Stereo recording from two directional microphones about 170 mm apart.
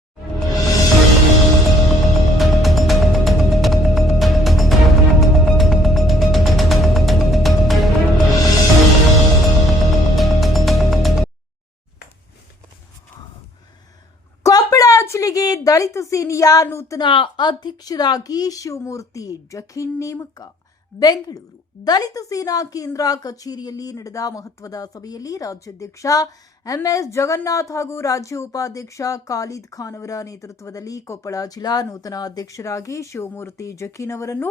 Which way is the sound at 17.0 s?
30° left (ahead or behind).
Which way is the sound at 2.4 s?
Centre (ahead or behind).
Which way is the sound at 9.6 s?
Centre (ahead or behind).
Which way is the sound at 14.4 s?
20° left (ahead or behind).